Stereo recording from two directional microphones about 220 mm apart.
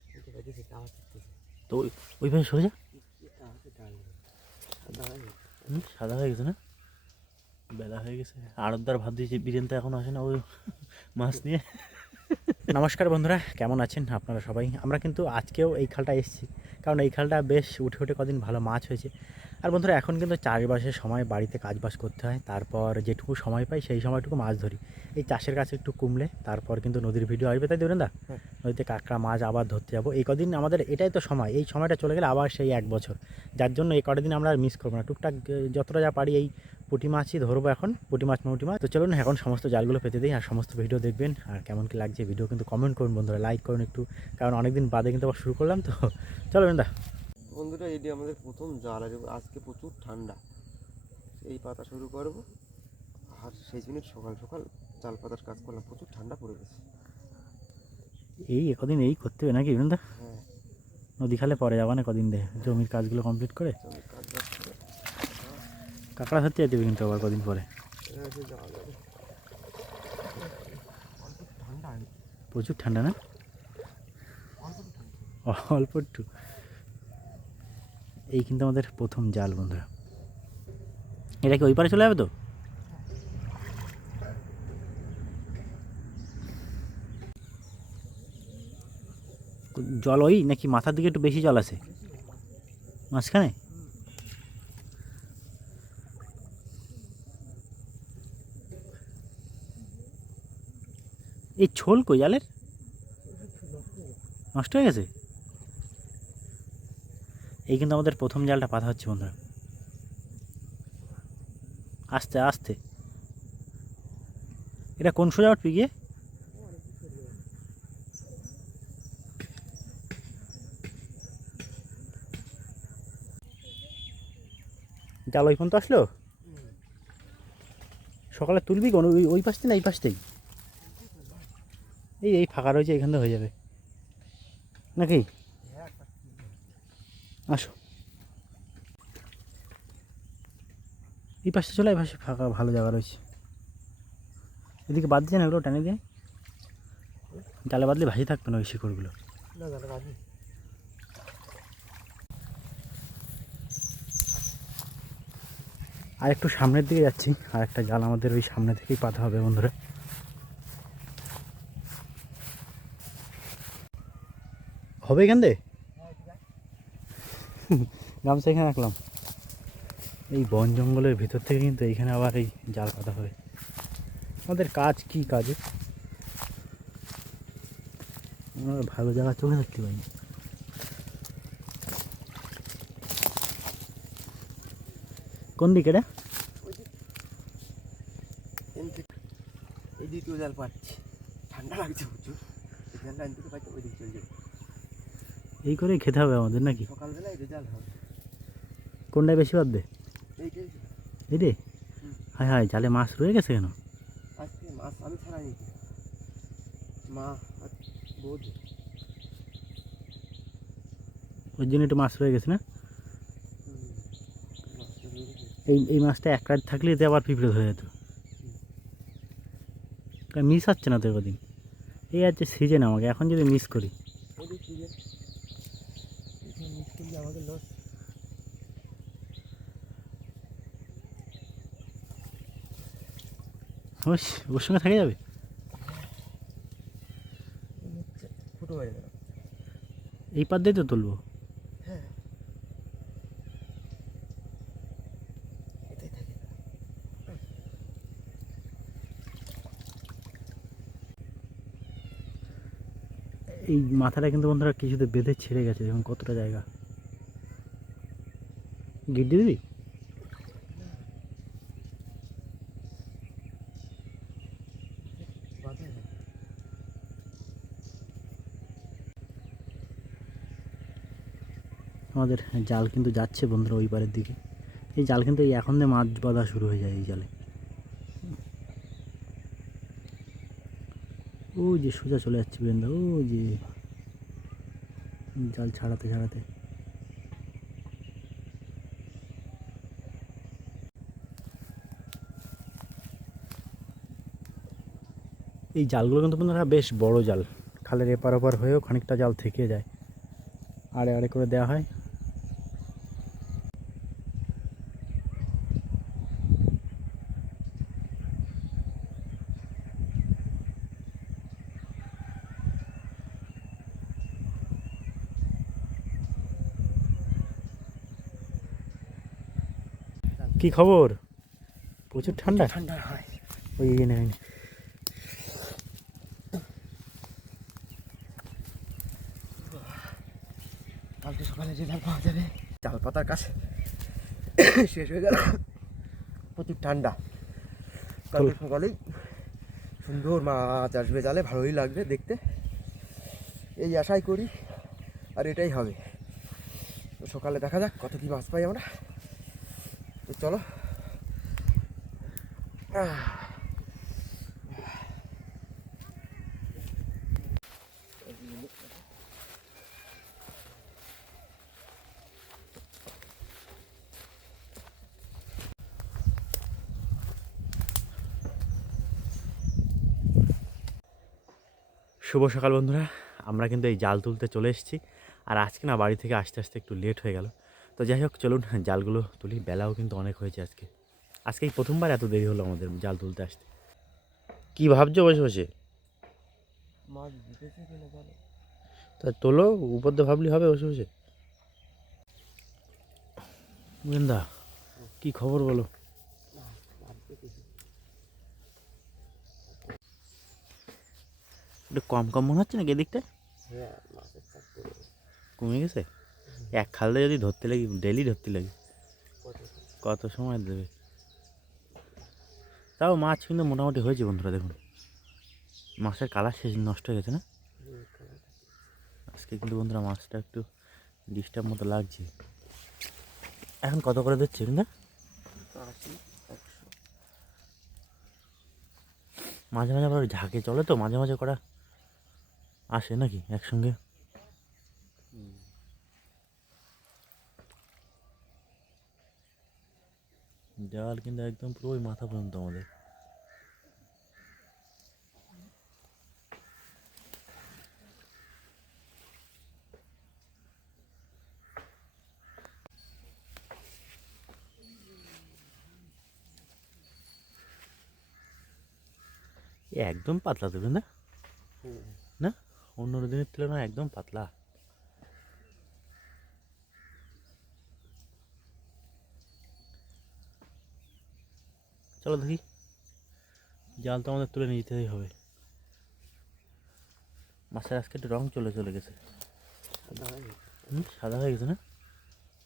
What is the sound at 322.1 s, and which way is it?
Speech, centre (ahead or behind).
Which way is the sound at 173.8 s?
5° left (ahead or behind).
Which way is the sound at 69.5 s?
Centre (ahead or behind).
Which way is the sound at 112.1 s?
Centre (ahead or behind).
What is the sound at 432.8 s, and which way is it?
Speech, 10° right (ahead or behind).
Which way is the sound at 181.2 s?
20° left (ahead or behind).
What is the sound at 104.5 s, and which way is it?
Speech, centre (ahead or behind).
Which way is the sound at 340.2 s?
10° right (ahead or behind).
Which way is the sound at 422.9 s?
40° right (ahead or behind).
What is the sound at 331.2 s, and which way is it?
Speech, 5° right (ahead or behind).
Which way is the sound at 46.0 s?
5° right (ahead or behind).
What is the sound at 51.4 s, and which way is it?
Speech, centre (ahead or behind).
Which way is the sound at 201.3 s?
10° left (ahead or behind).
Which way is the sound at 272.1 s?
15° left (ahead or behind).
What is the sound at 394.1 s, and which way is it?
Speech, centre (ahead or behind).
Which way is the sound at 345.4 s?
10° right (ahead or behind).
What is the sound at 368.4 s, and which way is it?
Horse, 50° right (ahead or behind).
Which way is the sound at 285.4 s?
10° left (ahead or behind).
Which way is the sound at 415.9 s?
5° right (ahead or behind).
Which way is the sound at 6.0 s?
5° right (ahead or behind).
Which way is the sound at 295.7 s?
Centre (ahead or behind).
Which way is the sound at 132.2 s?
5° left (ahead or behind).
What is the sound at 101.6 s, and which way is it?
A man's voice, centre (ahead or behind).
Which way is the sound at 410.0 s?
5° right (ahead or behind).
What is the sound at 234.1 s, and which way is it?
Speech, 5° right (ahead or behind).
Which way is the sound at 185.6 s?
10° left (ahead or behind).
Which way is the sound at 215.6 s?
15° left (ahead or behind).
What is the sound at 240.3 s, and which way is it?
Speech, centre (ahead or behind).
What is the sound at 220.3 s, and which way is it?
Speech, 5° left (ahead or behind).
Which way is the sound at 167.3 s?
10° left (ahead or behind).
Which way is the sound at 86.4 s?
15° left (ahead or behind).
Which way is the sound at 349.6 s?
5° right (ahead or behind).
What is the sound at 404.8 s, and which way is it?
Crow, 40° right (ahead or behind).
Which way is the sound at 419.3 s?
10° right (ahead or behind).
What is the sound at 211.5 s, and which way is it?
Speech, 5° left (ahead or behind).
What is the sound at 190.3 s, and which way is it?
Speech, 5° right (ahead or behind).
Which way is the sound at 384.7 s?
5° right (ahead or behind).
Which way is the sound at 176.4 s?
10° left (ahead or behind).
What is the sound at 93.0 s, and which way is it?
A man's voice, centre (ahead or behind).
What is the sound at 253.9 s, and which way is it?
Speech, 10° left (ahead or behind).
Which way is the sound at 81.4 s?
Centre (ahead or behind).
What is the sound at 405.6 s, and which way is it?
Speech, 5° right (ahead or behind).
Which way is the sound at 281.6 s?
15° left (ahead or behind).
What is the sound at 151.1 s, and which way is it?
Water, 5° right (ahead or behind).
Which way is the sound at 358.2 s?
Centre (ahead or behind).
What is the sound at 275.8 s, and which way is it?
Speech, 15° left (ahead or behind).